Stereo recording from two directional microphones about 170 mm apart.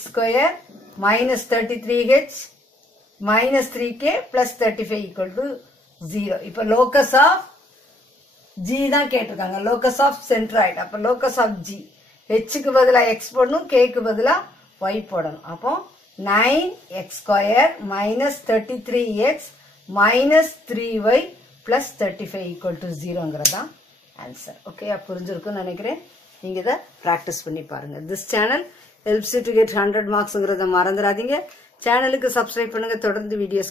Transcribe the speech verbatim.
square minus thirty-three h minus three k plus thirty-five equal to zero. Now locus of G da ketirukanga. Locus of centroid. Appo locus of G. H ku badala x podanum, k ku badala y podanum. Appo nine x square minus thirty-three x minus three y plus thirty-five equal to zero ngrada answer. Okay, புரிஞ்சிருக்கும் நினைக்கிறேன். நீங்க இத practice பண்ணி பாருங்க. This channel helps you to get one hundred marks ngrada மறந்துடாதீங்க. சேனலுக்கு subscribe பண்ணுங்க. தொடர்ந்து வீடியோஸ்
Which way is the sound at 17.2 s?
10° left (ahead or behind).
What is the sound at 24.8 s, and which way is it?
Speech, 15° left (ahead or behind).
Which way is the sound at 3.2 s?
10° left (ahead or behind).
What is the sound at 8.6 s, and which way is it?
A woman's voice, 20° left (ahead or behind).